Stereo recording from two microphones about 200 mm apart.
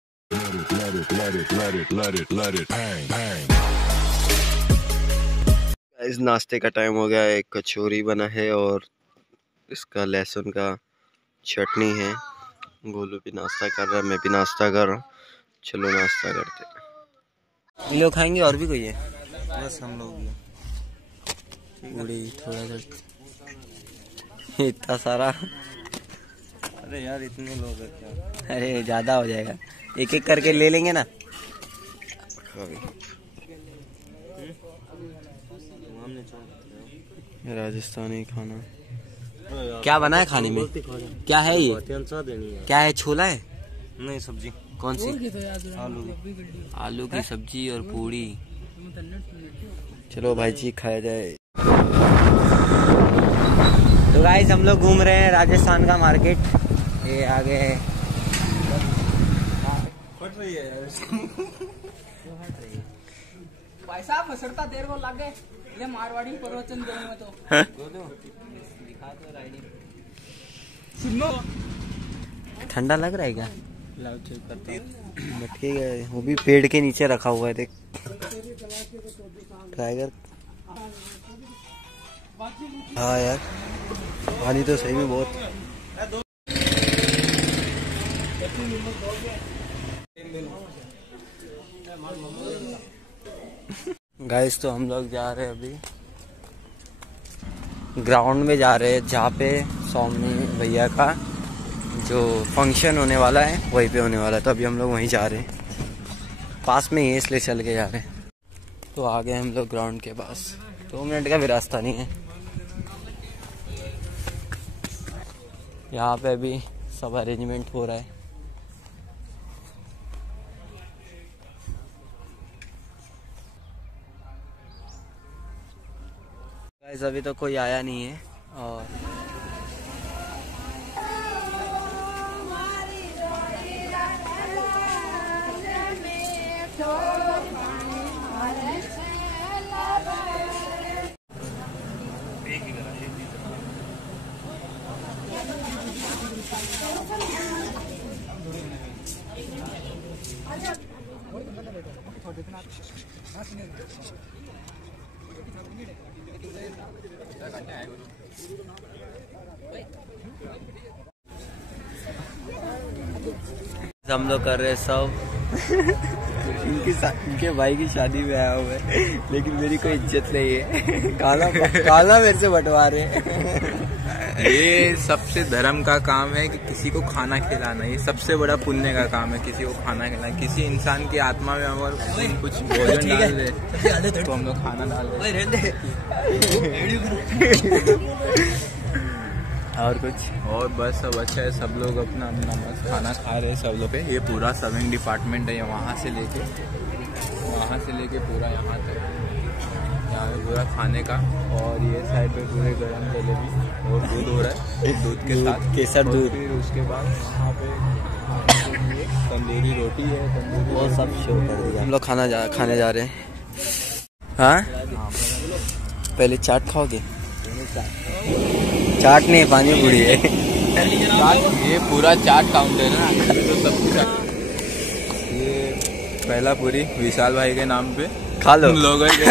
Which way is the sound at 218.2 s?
45° right (ahead or behind).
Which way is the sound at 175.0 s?
5° right (ahead or behind).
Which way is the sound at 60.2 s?
35° left (ahead or behind).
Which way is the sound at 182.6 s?
Centre (ahead or behind).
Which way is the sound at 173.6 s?
Centre (ahead or behind).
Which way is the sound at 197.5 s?
50° left (ahead or behind).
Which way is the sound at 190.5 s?
15° right (ahead or behind).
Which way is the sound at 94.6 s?
5° right (ahead or behind).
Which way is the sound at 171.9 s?
20° left (ahead or behind).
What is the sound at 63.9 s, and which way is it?
Speech, 15° right (ahead or behind).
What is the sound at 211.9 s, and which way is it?
A man's voice, 5° left (ahead or behind).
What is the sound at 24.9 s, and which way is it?
Speech, 5° right (ahead or behind).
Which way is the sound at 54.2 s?
50° right (ahead or behind).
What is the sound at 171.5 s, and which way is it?
Speech, 5° right (ahead or behind).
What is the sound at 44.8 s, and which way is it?
Speech, 20° right (ahead or behind).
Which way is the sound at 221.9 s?
5° right (ahead or behind).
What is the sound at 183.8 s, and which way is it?
Speech, 55° right (ahead or behind).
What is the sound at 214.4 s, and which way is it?
Speech, 10° left (ahead or behind).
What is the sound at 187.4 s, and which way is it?
Speech, 5° right (ahead or behind).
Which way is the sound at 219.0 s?
10° left (ahead or behind).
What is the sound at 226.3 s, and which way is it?
A man's voice, 10° left (ahead or behind).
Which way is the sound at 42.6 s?
15° right (ahead or behind).